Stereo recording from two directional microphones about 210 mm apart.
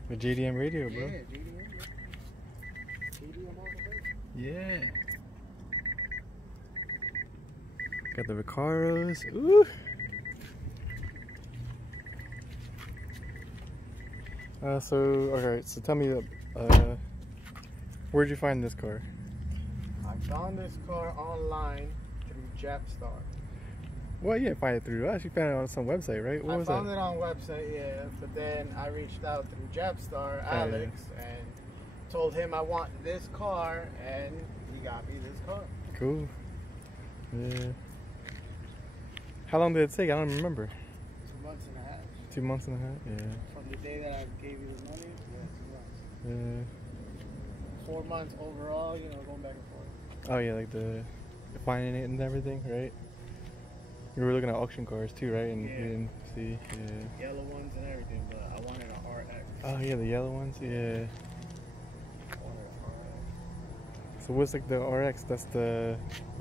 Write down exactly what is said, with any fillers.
The J D M radio, bro. Yeah, J D M. J D M all the way. Yeah. Got the Recaros. Ooh. Uh, so, okay, so tell me, uh, where'd you find this car? I found this car online through Japstar. Well, you didn't find it through us. You found it on some website, right? What I was found that? it on website, yeah. But then I reached out through Japstar, Alex, yeah. and told him I want this car, and he got me this car. Cool. Yeah. How long did it take? I don't remember. Two months and a half. Two months and a half, yeah. From the day that I gave you the money, yeah, two months. Yeah. Four months overall, you know, going back and forth. Oh yeah, like the finding it and everything, right? You were looking at auction cars too, right? And yeah. you didn't see, yeah. Yellow ones and everything, but I wanted an R X. Oh yeah, the yellow ones, yeah. I wanted an R X. So what's like the R X? That's the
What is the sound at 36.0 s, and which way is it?
Speech, 15° left (ahead or behind).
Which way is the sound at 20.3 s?
10° right (ahead or behind).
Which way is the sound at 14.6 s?
10° left (ahead or behind).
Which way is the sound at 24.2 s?
5° left (ahead or behind).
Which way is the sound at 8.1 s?
10° left (ahead or behind).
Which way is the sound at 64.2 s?
10° left (ahead or behind).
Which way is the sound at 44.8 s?
10° right (ahead or behind).